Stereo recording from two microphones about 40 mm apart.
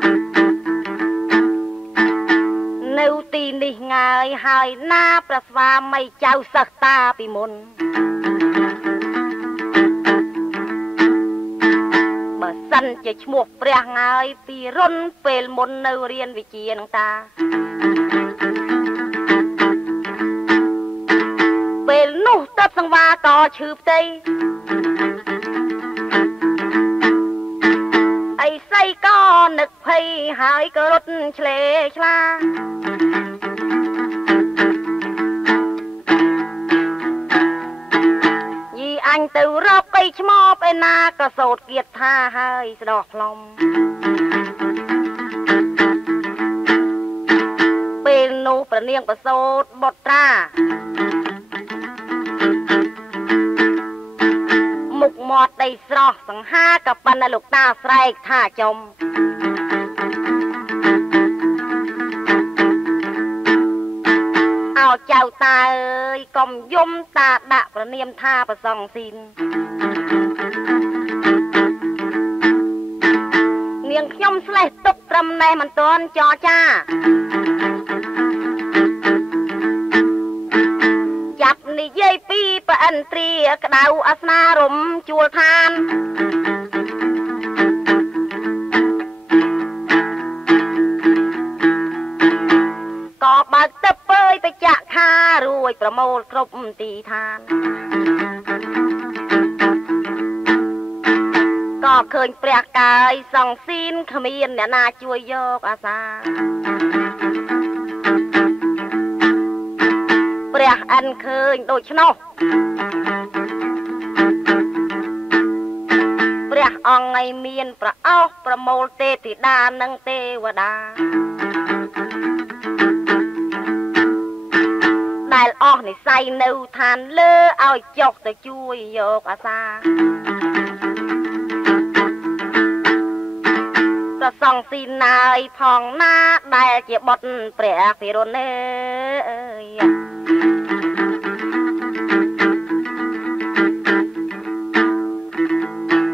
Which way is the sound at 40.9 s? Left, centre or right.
Centre.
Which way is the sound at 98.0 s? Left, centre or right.
Centre.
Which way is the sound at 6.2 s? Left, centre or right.
Centre.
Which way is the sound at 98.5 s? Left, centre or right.
Centre.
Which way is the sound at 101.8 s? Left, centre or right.
Centre.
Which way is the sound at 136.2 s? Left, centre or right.
Left.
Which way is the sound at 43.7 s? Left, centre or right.
Left.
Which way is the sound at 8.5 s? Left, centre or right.
Centre.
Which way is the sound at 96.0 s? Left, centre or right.
Centre.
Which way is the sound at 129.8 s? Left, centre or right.
Centre.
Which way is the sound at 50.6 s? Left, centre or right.
Centre.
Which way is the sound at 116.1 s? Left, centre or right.
Left.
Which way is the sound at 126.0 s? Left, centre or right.
Left.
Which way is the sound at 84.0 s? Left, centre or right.
Left.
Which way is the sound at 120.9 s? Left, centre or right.
Centre.